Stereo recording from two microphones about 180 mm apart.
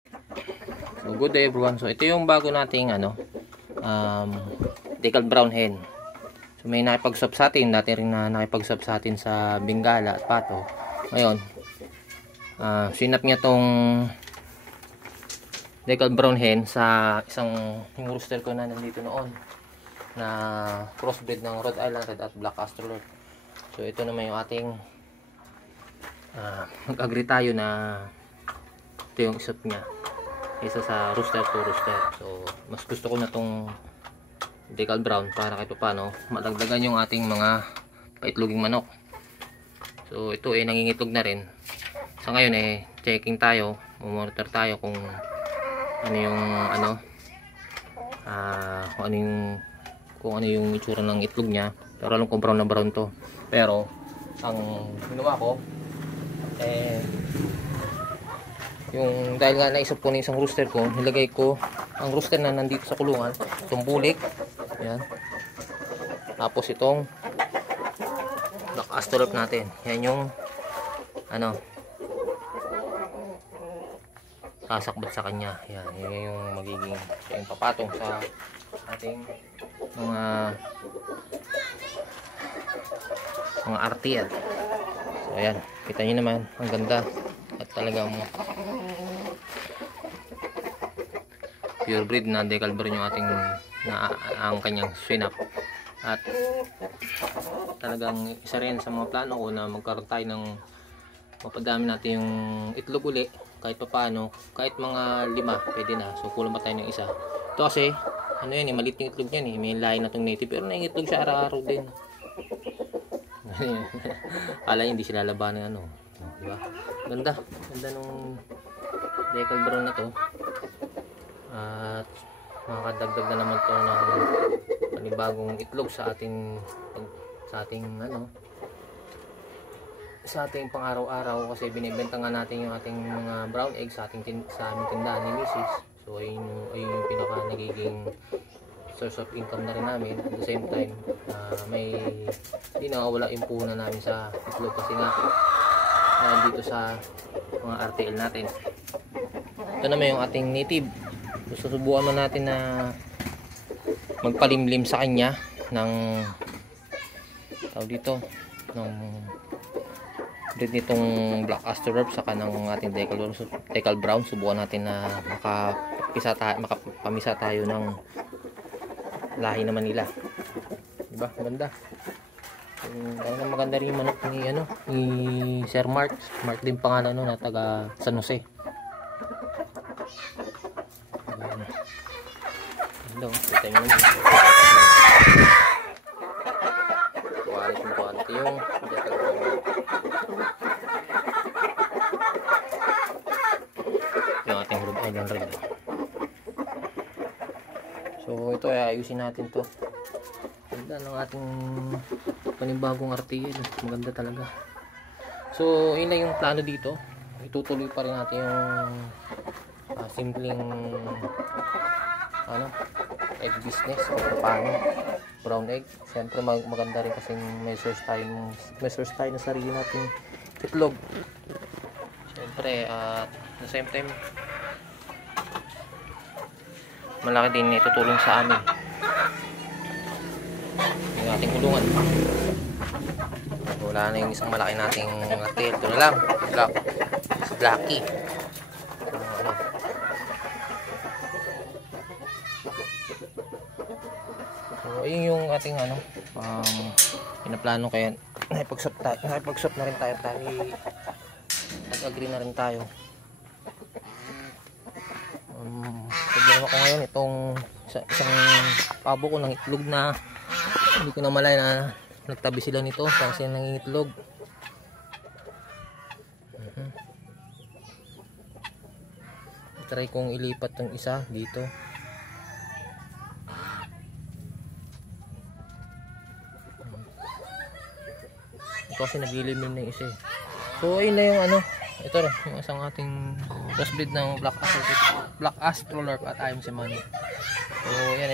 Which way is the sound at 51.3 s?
15° left (ahead or behind).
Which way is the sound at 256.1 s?
55° left (ahead or behind).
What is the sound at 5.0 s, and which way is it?
Speech, 15° left (ahead or behind).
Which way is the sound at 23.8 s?
5° left (ahead or behind).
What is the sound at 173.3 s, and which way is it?
Speech, 15° left (ahead or behind).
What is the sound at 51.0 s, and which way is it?
Speech, 40° left (ahead or behind).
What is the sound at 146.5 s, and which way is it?
Speech, 15° left (ahead or behind).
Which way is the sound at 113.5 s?
20° left (ahead or behind).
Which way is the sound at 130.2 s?
15° left (ahead or behind).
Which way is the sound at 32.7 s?
5° left (ahead or behind).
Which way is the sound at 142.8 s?
15° left (ahead or behind).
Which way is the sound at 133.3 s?
15° left (ahead or behind).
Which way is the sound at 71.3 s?
10° left (ahead or behind).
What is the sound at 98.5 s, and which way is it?
Speech, 20° left (ahead or behind).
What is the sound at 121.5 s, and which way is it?
Speech, 10° left (ahead or behind).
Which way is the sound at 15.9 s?
5° left (ahead or behind).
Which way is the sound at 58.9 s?
25° left (ahead or behind).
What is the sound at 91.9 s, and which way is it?
Speech, 10° right (ahead or behind).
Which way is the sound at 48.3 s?
10° left (ahead or behind).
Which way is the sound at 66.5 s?
15° left (ahead or behind).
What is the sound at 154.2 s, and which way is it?
Speech, centre (ahead or behind).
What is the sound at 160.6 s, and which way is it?
Speech, 10° right (ahead or behind).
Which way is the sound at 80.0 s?
10° left (ahead or behind).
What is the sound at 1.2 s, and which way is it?
Speech, 20° left (ahead or behind).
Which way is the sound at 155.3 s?
5° right (ahead or behind).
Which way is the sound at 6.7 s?
15° left (ahead or behind).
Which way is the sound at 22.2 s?
15° left (ahead or behind).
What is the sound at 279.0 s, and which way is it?
Speech, 15° left (ahead or behind).